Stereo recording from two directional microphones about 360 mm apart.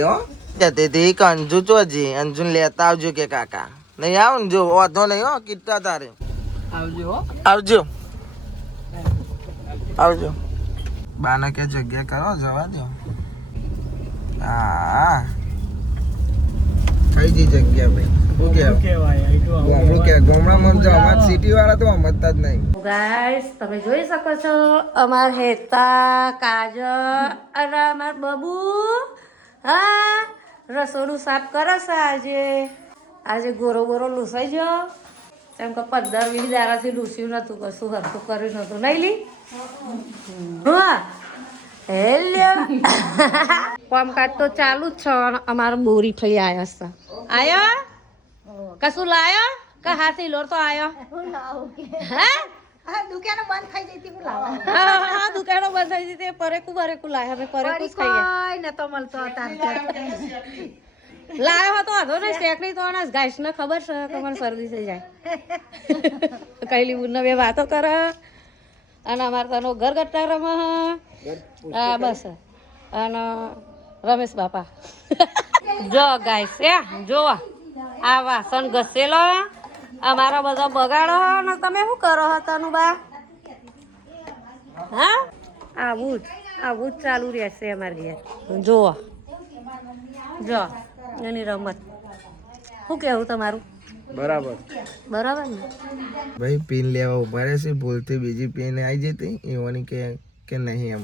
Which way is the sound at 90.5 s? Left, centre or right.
Centre.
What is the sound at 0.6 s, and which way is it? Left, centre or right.
Speech, centre.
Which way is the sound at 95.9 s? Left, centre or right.
Right.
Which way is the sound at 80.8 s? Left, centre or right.
Centre.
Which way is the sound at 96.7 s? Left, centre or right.
Centre.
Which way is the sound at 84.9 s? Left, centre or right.
Centre.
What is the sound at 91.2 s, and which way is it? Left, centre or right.
A woman's voice, centre.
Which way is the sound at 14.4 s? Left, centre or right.
Centre.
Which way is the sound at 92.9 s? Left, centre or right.
Centre.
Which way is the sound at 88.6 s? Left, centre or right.
Centre.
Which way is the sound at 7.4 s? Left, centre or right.
Centre.